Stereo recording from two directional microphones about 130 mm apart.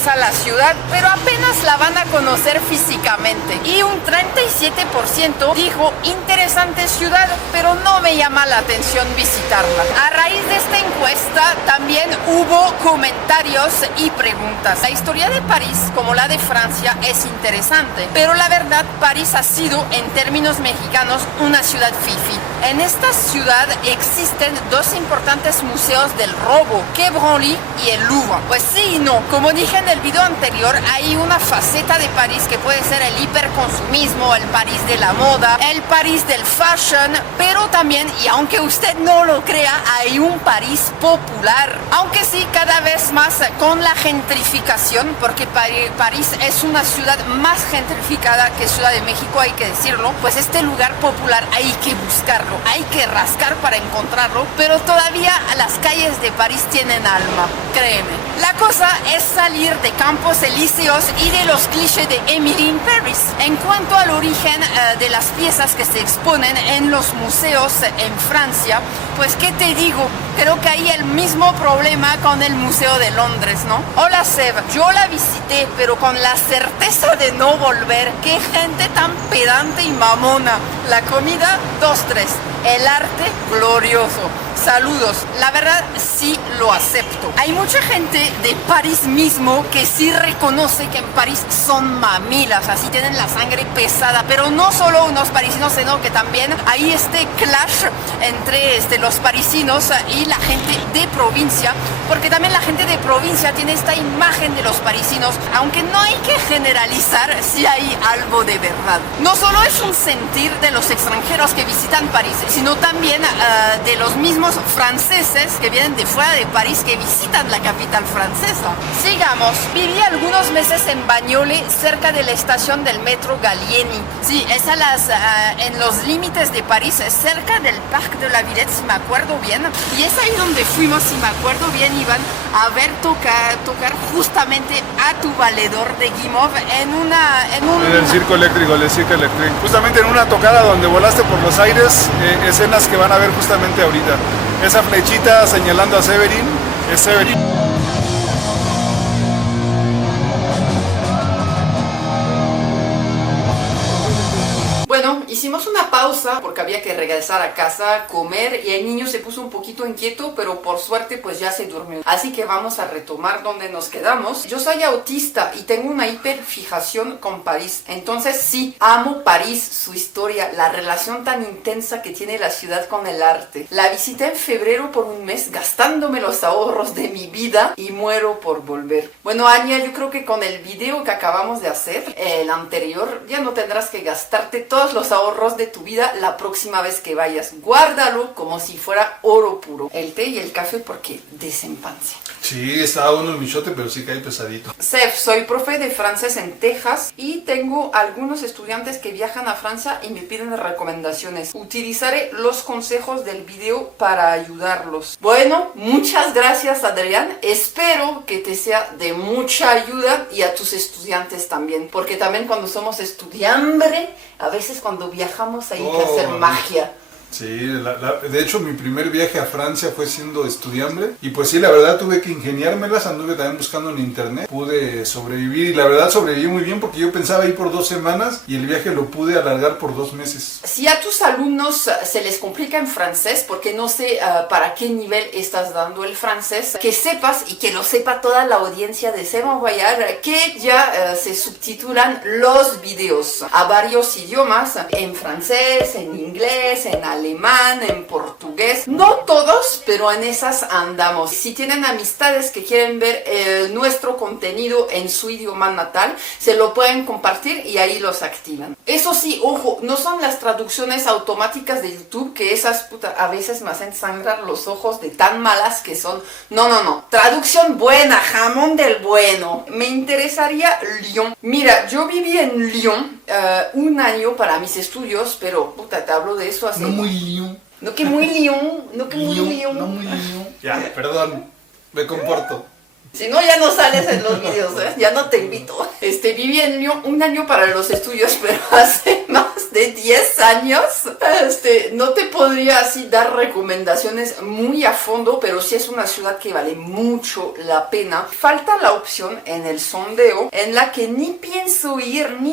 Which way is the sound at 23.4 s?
35° right (ahead or behind).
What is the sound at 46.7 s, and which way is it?
Speech, 35° right (ahead or behind).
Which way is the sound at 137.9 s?
5° left (ahead or behind).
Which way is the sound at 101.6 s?
25° right (ahead or behind).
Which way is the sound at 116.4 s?
25° right (ahead or behind).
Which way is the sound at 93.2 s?
30° right (ahead or behind).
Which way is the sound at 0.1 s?
15° right (ahead or behind).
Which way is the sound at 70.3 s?
30° right (ahead or behind).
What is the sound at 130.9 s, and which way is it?
Speech, 25° right (ahead or behind).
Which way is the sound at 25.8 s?
35° right (ahead or behind).